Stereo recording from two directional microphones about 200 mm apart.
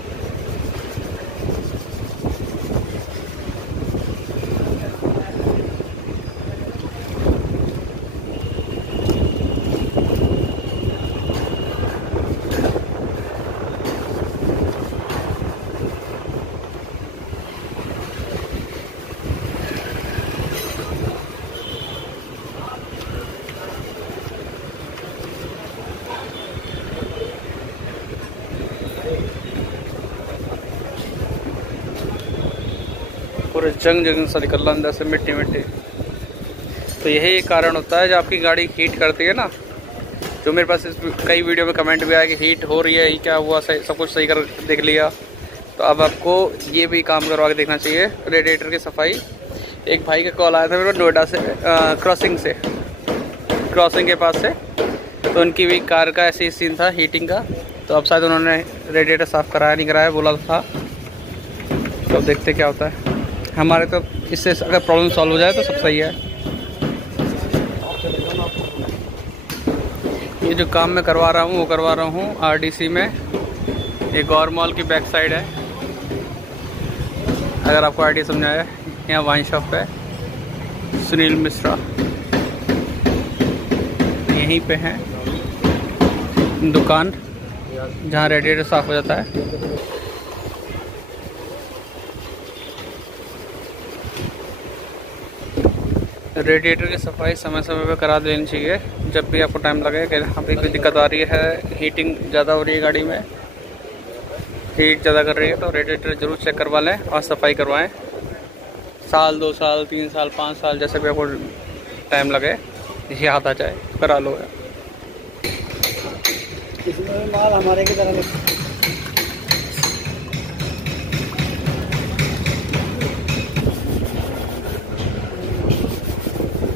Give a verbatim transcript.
पूरे जंग जंग सा निकल रहा अंदर से, मिट्टी मिट्टी। तो यही कारण होता है जब आपकी गाड़ी हीट करती है ना, जो मेरे पास कई वीडियो में कमेंट भी आया कि हीट हो रही है, ये क्या हुआ, सही सब कुछ सही कर देख लिया। तो अब आपको ये भी काम करवा के देखना चाहिए, रेडिएटर की सफाई। एक भाई का कॉल आया था मेरे को नोएडा से, क्रॉसिंग से क्रॉसिंग के पास से, तो उनकी भी कार का ऐसे ही सीन था हीटिंग का। तो अब शायद उन्होंने रेडिएटर साफ़ कराया नहीं कराया बोला था, तो देखते क्या होता है। हमारे तो इससे अगर प्रॉब्लम सॉल्व हो जाए तो सब सही है। ये जो काम मैं करवा रहा हूँ वो करवा रहा हूँ आरडीसी में, ये गौर मॉल की बैक साइड है, अगर आपको आइडिया समझ आया। यहाँ वाइन शॉप है सुनील मिश्रा, यहीं पे है दुकान जहाँ रेडिएटर साफ़ हो जाता है। रेडिएटर की सफाई समय समय पे करा देनी चाहिए, जब भी आपको टाइम लगे कि यहाँ पे कोई दिक्कत आ रही है, हीटिंग ज़्यादा हो रही है गाड़ी में, हीट ज़्यादा कर रही है, तो रेडिएटर ज़रूर चेक करवा लें और सफाई करवाएं। साल दो साल तीन साल पाँच साल जैसे भी आपको टाइम लगे, याद आ जाए करा लो। इसमें माल हमारे की तरह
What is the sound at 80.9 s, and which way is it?
Speech, 10° left (ahead or behind).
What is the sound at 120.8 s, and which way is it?
Music, 55° right (ahead or behind).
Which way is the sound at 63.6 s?
10° left (ahead or behind).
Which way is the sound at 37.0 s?
10° left (ahead or behind).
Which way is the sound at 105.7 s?
5° left (ahead or behind).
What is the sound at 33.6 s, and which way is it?
Speech, 10° left (ahead or behind).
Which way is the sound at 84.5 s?
15° left (ahead or behind).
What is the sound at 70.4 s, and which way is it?
Speech, 10° left (ahead or behind).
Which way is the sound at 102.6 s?
20° left (ahead or behind).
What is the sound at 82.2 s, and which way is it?
Hammer, 55° left (ahead or behind).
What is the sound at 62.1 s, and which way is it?
Speech, 5° left (ahead or behind).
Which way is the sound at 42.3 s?
20° left (ahead or behind).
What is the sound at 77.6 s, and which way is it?
Speech, 15° left (ahead or behind).